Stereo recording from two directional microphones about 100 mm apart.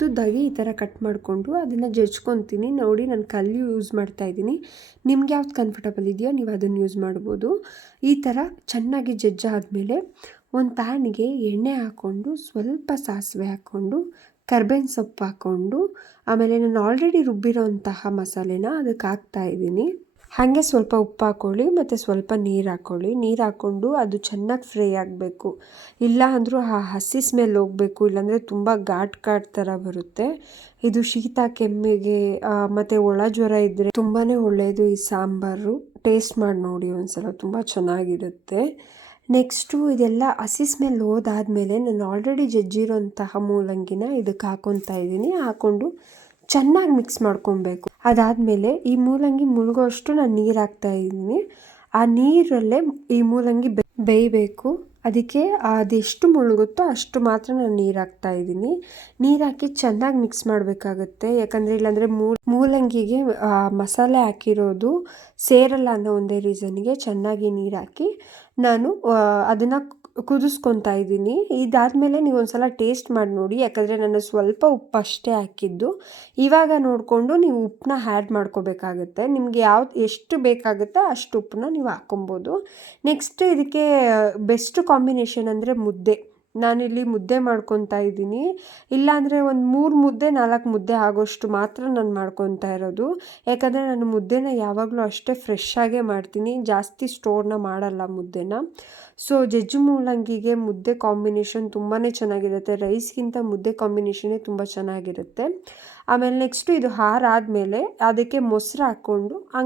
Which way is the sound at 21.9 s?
35° right (ahead or behind).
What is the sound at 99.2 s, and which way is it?
Speech, 20° right (ahead or behind).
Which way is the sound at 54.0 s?
45° right (ahead or behind).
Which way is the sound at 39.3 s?
30° right (ahead or behind).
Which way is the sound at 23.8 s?
25° right (ahead or behind).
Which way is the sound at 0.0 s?
40° right (ahead or behind).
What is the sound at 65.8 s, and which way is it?
A woman's voice, 40° right (ahead or behind).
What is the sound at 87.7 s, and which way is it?
Speech, 30° right (ahead or behind).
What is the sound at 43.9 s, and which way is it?
A woman's voice, 40° right (ahead or behind).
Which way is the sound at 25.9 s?
40° right (ahead or behind).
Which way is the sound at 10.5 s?
25° right (ahead or behind).